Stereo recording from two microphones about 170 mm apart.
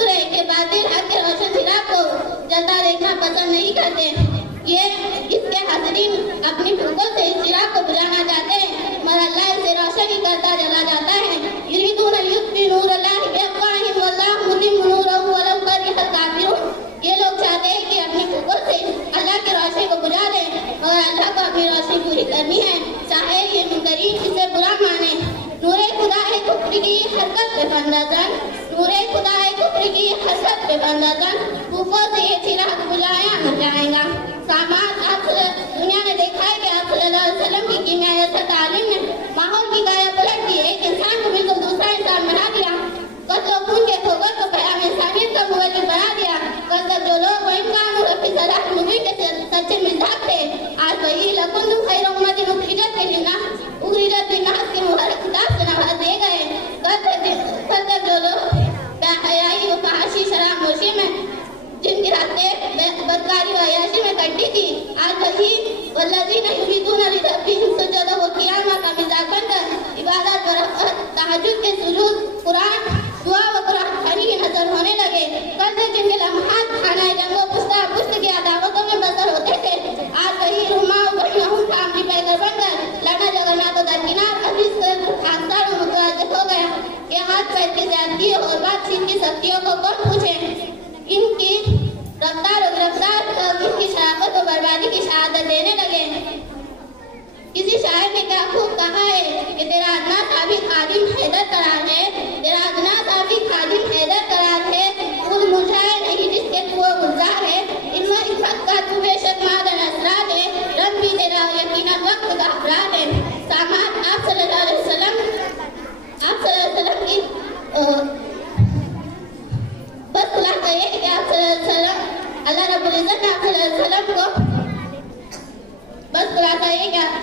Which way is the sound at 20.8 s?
55° right (ahead or behind).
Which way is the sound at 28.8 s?
55° right (ahead or behind).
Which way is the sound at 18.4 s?
55° right (ahead or behind).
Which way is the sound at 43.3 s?
55° right (ahead or behind).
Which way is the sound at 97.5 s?
55° right (ahead or behind).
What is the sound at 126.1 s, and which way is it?
Child singing, 55° right (ahead or behind).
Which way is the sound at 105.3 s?
55° right (ahead or behind).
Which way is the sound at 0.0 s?
55° right (ahead or behind).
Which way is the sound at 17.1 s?
55° right (ahead or behind).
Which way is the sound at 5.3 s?
55° right (ahead or behind).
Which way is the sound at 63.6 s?
55° right (ahead or behind).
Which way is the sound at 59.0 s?
55° right (ahead or behind).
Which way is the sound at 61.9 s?
55° right (ahead or behind).